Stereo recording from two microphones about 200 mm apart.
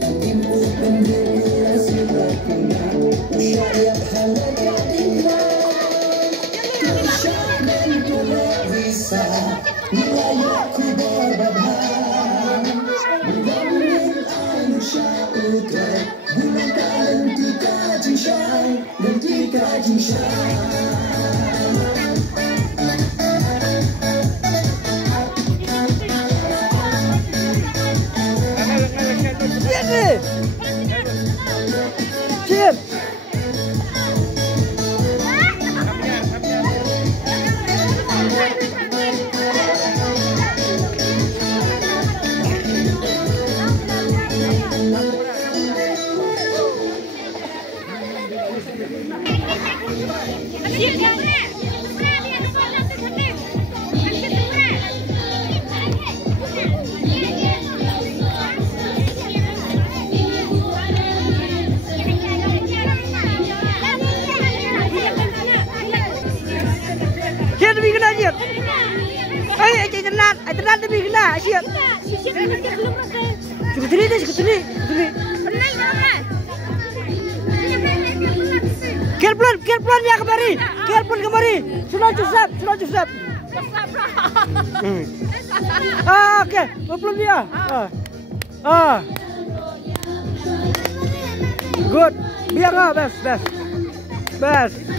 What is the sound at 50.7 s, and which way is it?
Speech, 30° left (ahead or behind).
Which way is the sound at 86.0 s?
5° left (ahead or behind).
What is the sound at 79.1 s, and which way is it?
Speech, centre (ahead or behind).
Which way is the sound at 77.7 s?
60° left (ahead or behind).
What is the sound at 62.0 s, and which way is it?
Music, 30° right (ahead or behind).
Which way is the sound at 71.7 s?
25° left (ahead or behind).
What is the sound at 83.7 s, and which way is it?
Speech, 65° right (ahead or behind).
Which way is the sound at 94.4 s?
5° left (ahead or behind).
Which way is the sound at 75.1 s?
60° right (ahead or behind).